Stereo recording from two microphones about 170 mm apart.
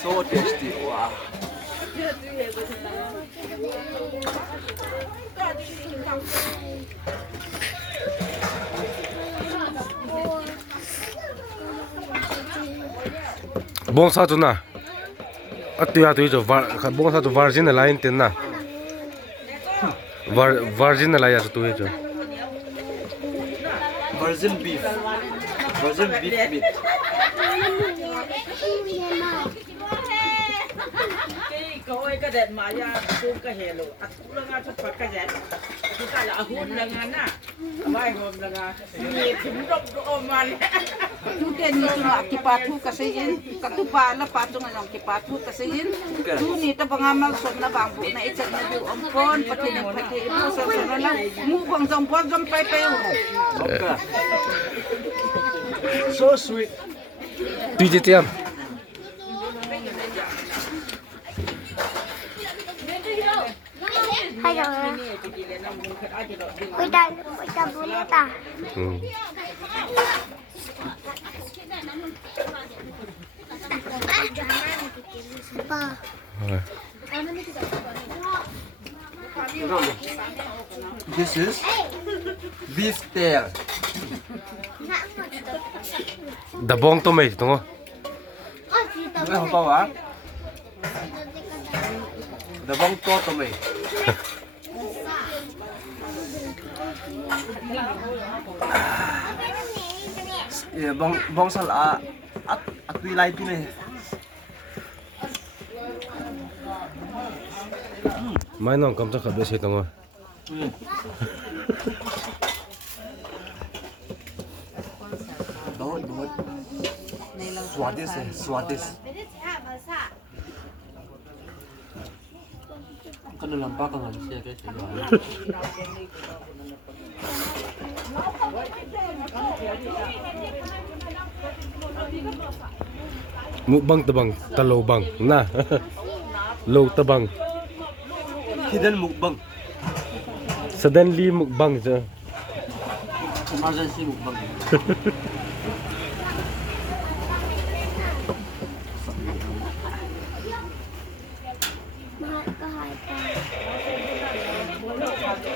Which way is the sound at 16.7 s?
20° right (ahead or behind).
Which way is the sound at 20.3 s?
Centre (ahead or behind).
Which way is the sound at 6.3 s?
5° right (ahead or behind).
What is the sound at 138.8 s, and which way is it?
Speech, 5° right (ahead or behind).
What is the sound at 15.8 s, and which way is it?
Speech, 15° right (ahead or behind).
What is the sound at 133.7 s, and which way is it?
Speech, 50° right (ahead or behind).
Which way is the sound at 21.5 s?
10° left (ahead or behind).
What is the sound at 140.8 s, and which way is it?
Speech, 15° right (ahead or behind).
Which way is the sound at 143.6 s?
30° right (ahead or behind).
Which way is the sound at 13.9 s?
5° right (ahead or behind).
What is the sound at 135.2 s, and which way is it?
Speech, 30° right (ahead or behind).